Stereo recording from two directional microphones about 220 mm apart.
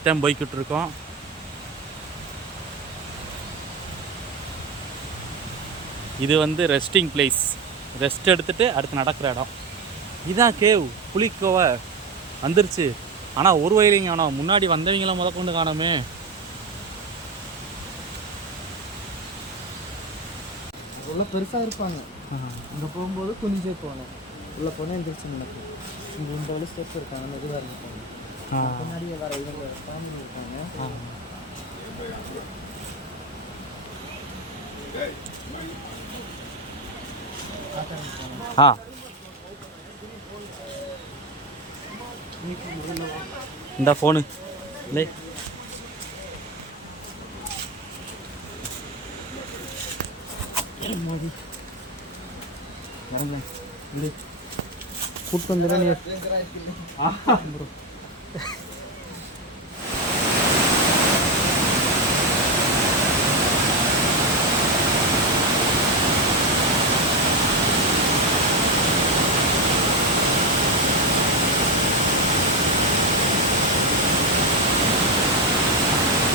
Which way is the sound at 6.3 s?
Centre (ahead or behind).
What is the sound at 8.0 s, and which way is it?
Speech, 25° right (ahead or behind).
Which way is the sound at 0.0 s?
5° right (ahead or behind).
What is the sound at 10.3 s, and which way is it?
Speech, 15° right (ahead or behind).